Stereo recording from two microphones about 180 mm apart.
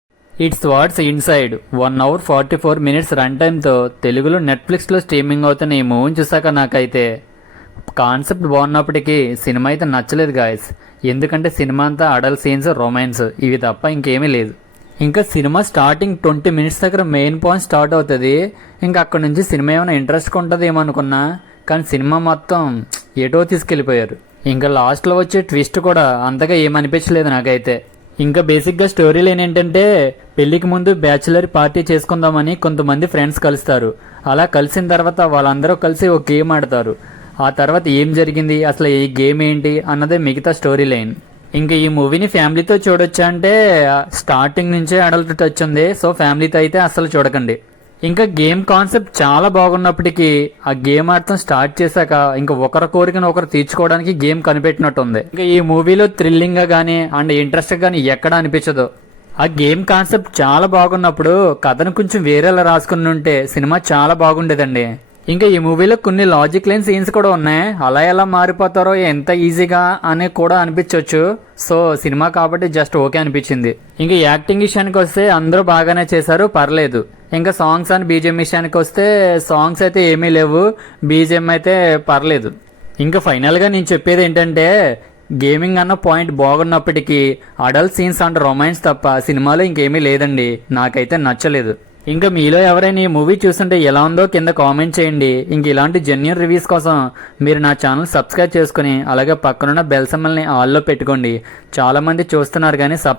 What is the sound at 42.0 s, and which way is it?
Speech, 30° left (ahead or behind).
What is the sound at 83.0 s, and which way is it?
Speech, 35° left (ahead or behind).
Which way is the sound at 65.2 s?
25° left (ahead or behind).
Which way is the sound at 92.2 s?
30° left (ahead or behind).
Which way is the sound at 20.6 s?
25° left (ahead or behind).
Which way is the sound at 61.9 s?
25° left (ahead or behind).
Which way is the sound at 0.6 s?
30° left (ahead or behind).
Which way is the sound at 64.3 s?
10° left (ahead or behind).